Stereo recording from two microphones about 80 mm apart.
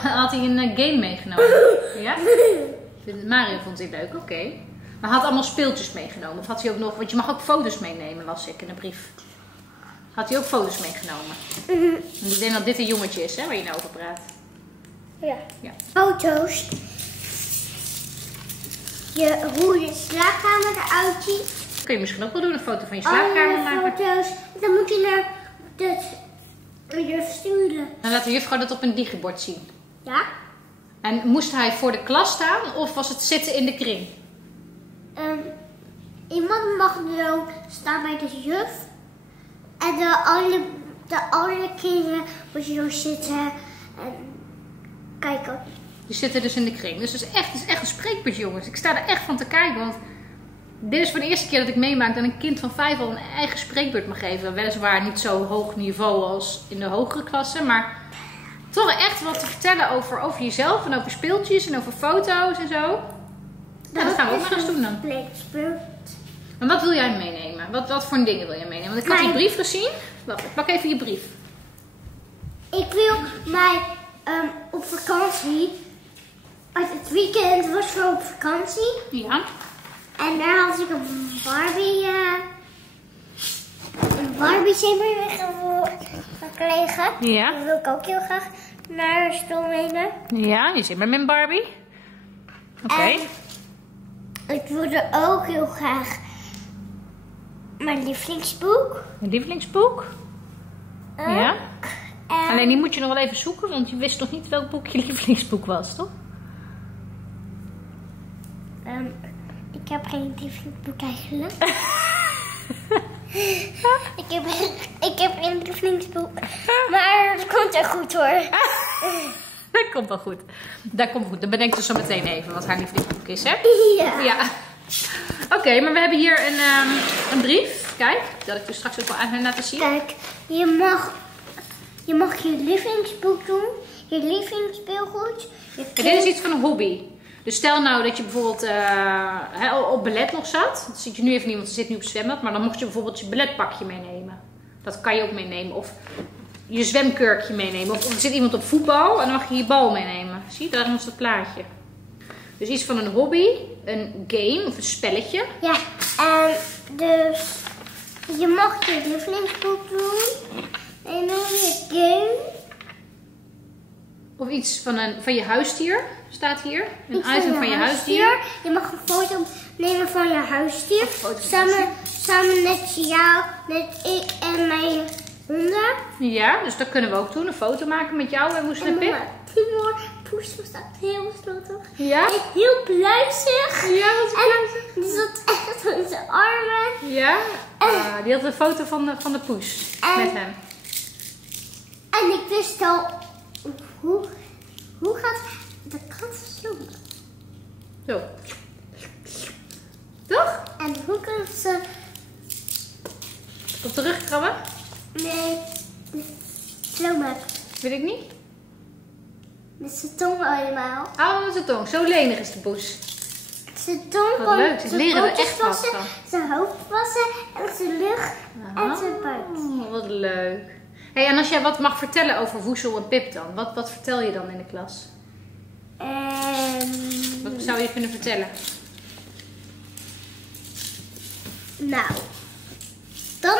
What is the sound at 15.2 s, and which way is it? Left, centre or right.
A child's voice, centre.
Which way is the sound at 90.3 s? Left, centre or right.
Left.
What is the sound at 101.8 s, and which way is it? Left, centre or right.
Cough, centre.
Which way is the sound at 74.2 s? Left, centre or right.
Centre.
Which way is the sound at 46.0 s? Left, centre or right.
Centre.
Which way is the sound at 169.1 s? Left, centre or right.
Centre.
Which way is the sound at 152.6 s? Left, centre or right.
Centre.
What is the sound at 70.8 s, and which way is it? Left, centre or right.
A woman's voice, left.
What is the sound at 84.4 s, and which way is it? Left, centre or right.
A child's voice, centre.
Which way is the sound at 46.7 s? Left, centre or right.
Centre.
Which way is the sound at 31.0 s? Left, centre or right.
Centre.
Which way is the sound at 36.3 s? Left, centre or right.
Centre.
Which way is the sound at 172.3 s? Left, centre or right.
Centre.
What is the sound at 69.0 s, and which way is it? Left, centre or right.
A woman's voice, centre.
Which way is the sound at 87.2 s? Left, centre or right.
Left.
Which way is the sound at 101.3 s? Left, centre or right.
Left.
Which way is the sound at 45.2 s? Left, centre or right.
Centre.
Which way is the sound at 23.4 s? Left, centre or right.
Centre.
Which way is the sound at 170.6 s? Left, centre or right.
Centre.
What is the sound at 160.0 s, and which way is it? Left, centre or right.
A woman's voice, centre.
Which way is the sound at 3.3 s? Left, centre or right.
Centre.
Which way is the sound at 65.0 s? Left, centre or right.
Centre.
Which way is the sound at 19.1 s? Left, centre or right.
Centre.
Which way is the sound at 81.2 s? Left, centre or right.
Left.